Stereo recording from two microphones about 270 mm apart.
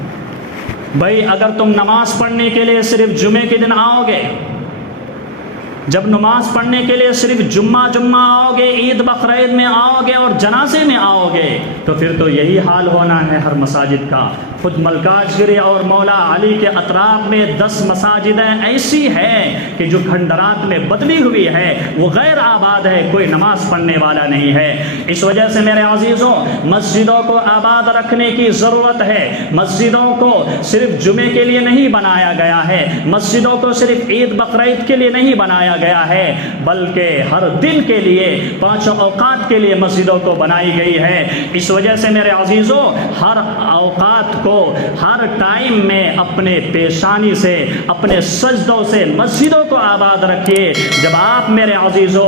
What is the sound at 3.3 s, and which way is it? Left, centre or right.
A man's voice, right.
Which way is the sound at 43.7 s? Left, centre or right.
Right.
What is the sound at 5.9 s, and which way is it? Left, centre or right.
A man's voice, right.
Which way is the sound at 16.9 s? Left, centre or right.
Right.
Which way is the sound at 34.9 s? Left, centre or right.
Right.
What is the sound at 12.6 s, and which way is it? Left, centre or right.
A man's voice, right.